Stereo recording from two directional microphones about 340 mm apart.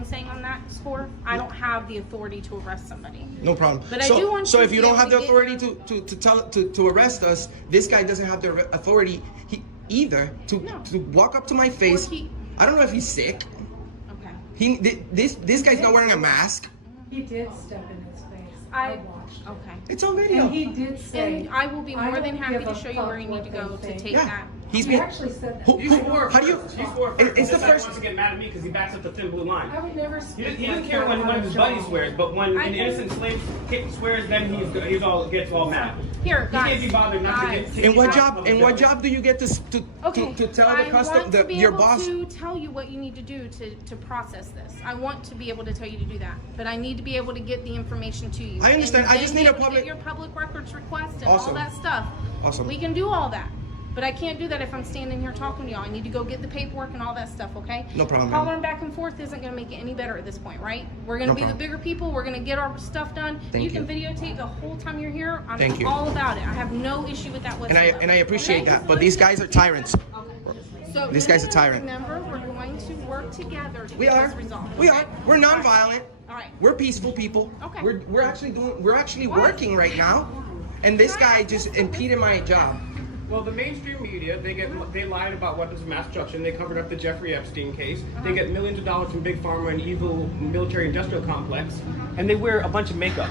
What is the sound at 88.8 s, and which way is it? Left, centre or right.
Speech, right.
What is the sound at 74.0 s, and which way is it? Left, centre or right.
Speech, right.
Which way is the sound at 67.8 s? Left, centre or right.
Right.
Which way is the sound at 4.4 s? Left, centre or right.
Centre.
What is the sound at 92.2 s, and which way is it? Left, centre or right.
Speech, centre.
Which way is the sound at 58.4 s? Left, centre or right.
Centre.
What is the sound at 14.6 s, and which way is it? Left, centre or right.
Speech, right.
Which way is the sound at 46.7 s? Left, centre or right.
Centre.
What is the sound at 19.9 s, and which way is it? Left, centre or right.
Speech, right.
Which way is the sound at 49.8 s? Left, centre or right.
Centre.